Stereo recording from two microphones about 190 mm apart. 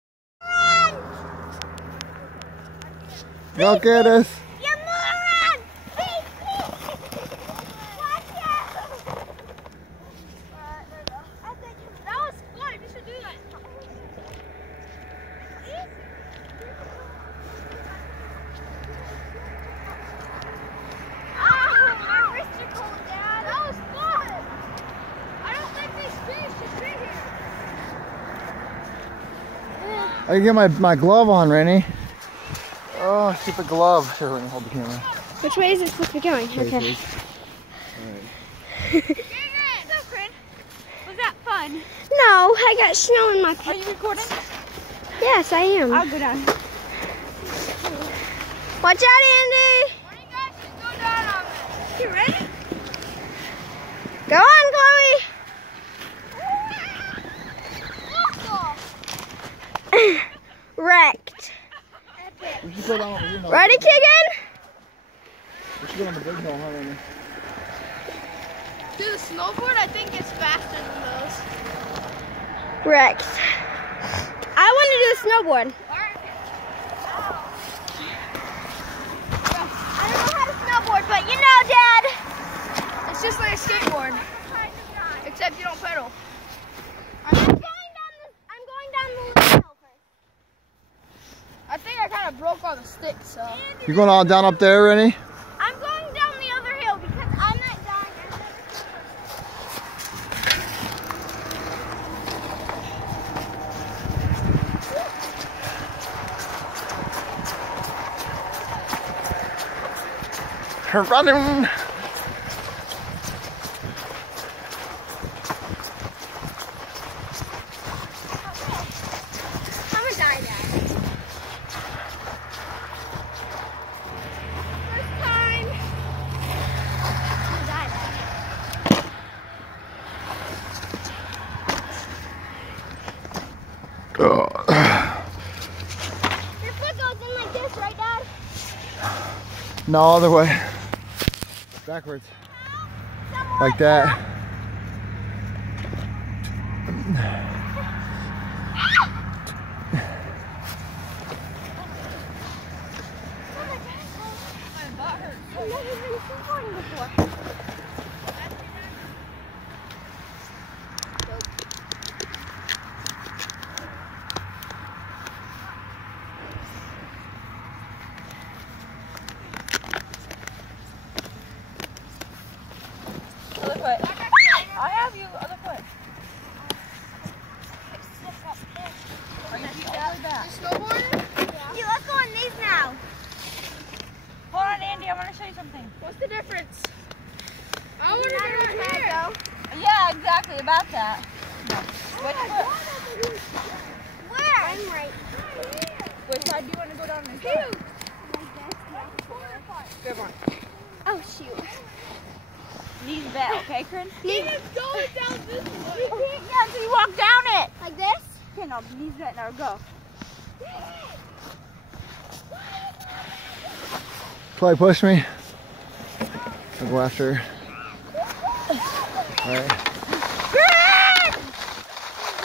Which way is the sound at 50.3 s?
5° left (ahead or behind).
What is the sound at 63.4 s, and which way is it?
Speech, 15° left (ahead or behind).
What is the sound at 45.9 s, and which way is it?
Speech, 30° left (ahead or behind).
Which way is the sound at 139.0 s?
15° right (ahead or behind).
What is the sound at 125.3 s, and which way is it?
Vehicle, 40° right (ahead or behind).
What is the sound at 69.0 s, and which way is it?
Speech, 25° left (ahead or behind).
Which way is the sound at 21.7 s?
20° right (ahead or behind).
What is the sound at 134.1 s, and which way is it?
Burping, 5° left (ahead or behind).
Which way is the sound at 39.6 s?
20° right (ahead or behind).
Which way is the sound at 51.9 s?
50° right (ahead or behind).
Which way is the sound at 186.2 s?
65° right (ahead or behind).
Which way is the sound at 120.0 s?
55° right (ahead or behind).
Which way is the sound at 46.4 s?
20° left (ahead or behind).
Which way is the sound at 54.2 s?
15° left (ahead or behind).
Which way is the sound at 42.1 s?
20° left (ahead or behind).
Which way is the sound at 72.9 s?
10° left (ahead or behind).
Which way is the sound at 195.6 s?
25° right (ahead or behind).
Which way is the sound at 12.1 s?
Centre (ahead or behind).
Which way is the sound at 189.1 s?
10° right (ahead or behind).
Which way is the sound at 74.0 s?
20° left (ahead or behind).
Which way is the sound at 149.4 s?
10° right (ahead or behind).